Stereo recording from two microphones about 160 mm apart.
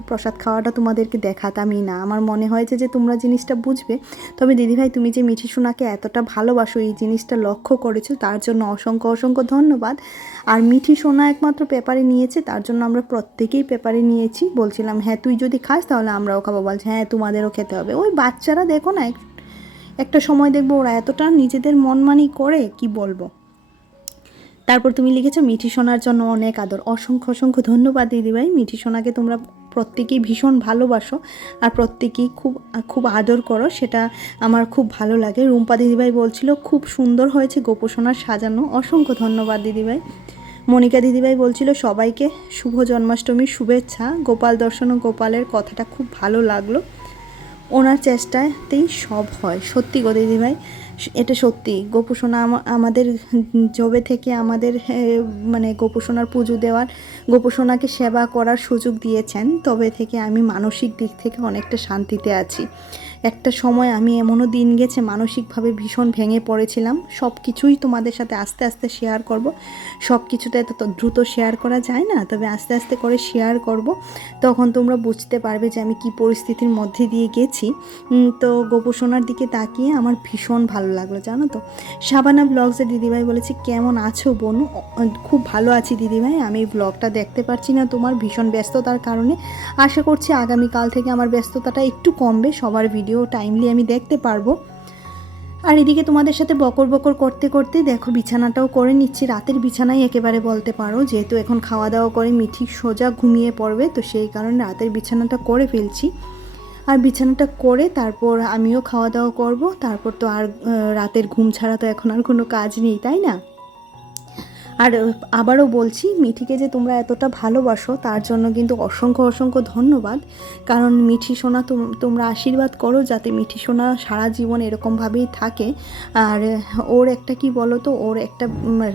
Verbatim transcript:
প্রসাদ খাওয়াটা তোমাদেরকে দেখাতামই না। আমার মনে হয়েছে যে তোমরা জিনিসটা বুঝবে। তবে দিদিভাই তুমি যে মিঠি সোনাকে এতটা ভালোবাসো এই জিনিসটা লক্ষ্য করেছো, তার জন্য অসংখ্য অসংখ্য ধন্যবাদ। আর মিঠি সোনা একমাত্র পেপারে নিয়েছে, তার জন্য আমরা প্রত্যেকেই পেপারে নিয়েছি। বলছিলাম হ্যাঁ তুই যদি খাস তাহলে আমরাও খাবো, বলছে হ্যাঁ তোমাদেরও খেতে হবে। ওই বাচ্চারা দেখো না, একটা সময় দেখবো ওরা এতটা নিজেদের মনমানি করে কি বলবো। তারপর তুমি লিখেছো মিঠি সোনার জন্য অনেক আদর। অসংখ্য অসংখ্য ধন্যবাদ দিদিভাই। মিঠি সোনাকে তোমরা প্রত্যেকেই ভীষণ ভালোবাসো আর প্রত্যেকেই খুব খুব আদর করো, সেটা আমার খুব ভালো লাগে। রুম্পা দিদিভাই বলছিল খুব সুন্দর হয়েছে গোপসোনার সাজানো। অসংখ্য ধন্যবাদ দিদিভাই। মনিকা দিদিভাই বলছিল সবাইকে শুভ জন্মাষ্টমীর শুভেচ্ছা। গোপাল দর্শন ও গোপালের কথাটা খুব ভালো লাগলো, ওনার চেষ্টাতেই সব হয়। সত্যি গো দিদিভাই, এটা সত্যি। গোপসোনা আমাদের জবে থেকে আমাদের মানে গোপসোনার পুজো দেওয়ার, গোপসোনাকে সেবা করার সুযোগ দিয়েছেন, তবে থেকে আমি মানসিক দিক থেকে অনেকটা শান্তিতে আছি। একটা সময় আমি এমনও দিন গেছে মানসিকভাবে ভীষণ ভেঙে পড়েছিলাম। সব কিছুই তোমাদের সাথে আস্তে আস্তে শেয়ার করব। সব কিছুতে এত দ্রুত শেয়ার করা যায় না, তবে আস্তে আস্তে করে শেয়ার করব, তখন তোমরা বুঝতে পারবে যে আমি কি পরিস্থিতির মধ্যে দিয়ে গেছি। তো গোপসোনার দিকে তাকিয়ে আমার ভীষণ ভালো লাগলো জানো তো। শাবানা ব্লগসের দিদিভাই বলেছে কেমন আছো বনু? খুব ভালো আছি দিদিভাই। আমি ব্লগটা দেখতে পারছি না তোমার ভীষণ ব্যস্ততার কারণে। আশা করছি আগামীকাল থেকে আমার ব্যস্ততাটা একটু কমবে, সবার ভিডিও টাইমলি আমি দেখতে পারবো। আর এদিকে তোমাদের সাথে বকর বকর করতে করতে দেখো বিছানাটাও করে নিচ্ছি। রাতের বিছানায় একেবারে বলতে পারো, যেহেতু এখন খাওয়া দাওয়া করে মিঠি সোজা ঘুমিয়ে পড়বে, তো সেই কারণে রাতের বিছানাটা করে ফেলছি। আর বিছানাটা করে তারপর আমিও খাওয়া দাওয়া করব। তারপর তো আর রাতের ঘুম ছাড়া তো এখন আর কোনো কাজ নেই, তাই না? আর আবারও বলছি মিঠিকে যে তোমরা এতটা ভালোবাসো তার জন্য কিন্তু অসংখ্য অসংখ্য ধন্যবাদ। কারণ মিঠি সোনা তোমরা আশীর্বাদ করো যাতে মিঠি সোনা সারা জীবন এরকমভাবেই থাকে। আর ওর একটা কি বলো তো, ওর একটা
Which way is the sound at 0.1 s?
20° right (ahead or behind).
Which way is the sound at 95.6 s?
25° right (ahead or behind).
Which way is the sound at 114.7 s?
30° right (ahead or behind).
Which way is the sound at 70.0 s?
30° right (ahead or behind).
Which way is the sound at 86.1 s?
35° right (ahead or behind).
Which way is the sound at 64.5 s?
35° right (ahead or behind).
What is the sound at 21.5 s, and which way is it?
Speech, 35° right (ahead or behind).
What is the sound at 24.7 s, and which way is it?
Speech, 35° right (ahead or behind).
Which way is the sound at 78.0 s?
25° right (ahead or behind).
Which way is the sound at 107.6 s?
25° right (ahead or behind).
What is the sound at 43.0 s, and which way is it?
Speech, 35° right (ahead or behind).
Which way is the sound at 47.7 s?
30° right (ahead or behind).